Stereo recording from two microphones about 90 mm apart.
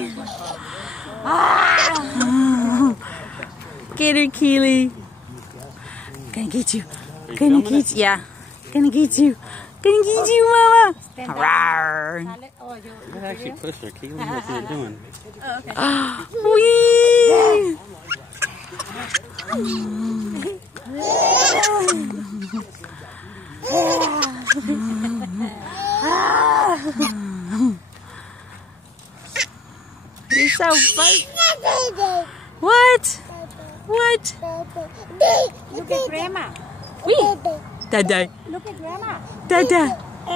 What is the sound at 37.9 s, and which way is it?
Speech, centre (ahead or behind).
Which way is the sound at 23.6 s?
25° right (ahead or behind).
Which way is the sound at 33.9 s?
5° left (ahead or behind).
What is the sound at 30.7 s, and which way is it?
A child's voice, 20° right (ahead or behind).